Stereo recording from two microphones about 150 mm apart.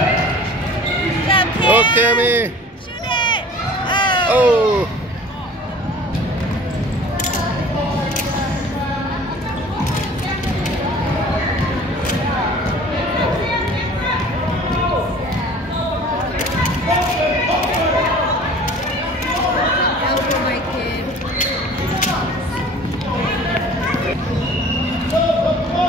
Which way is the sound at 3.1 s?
35° left (ahead or behind).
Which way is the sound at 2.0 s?
10° right (ahead or behind).